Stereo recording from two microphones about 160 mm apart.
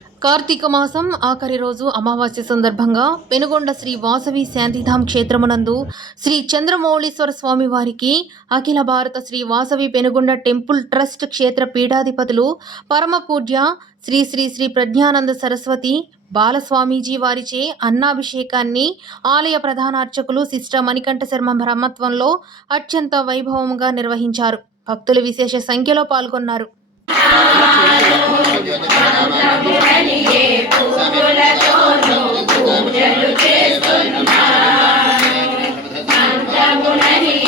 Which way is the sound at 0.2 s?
25° right (ahead or behind).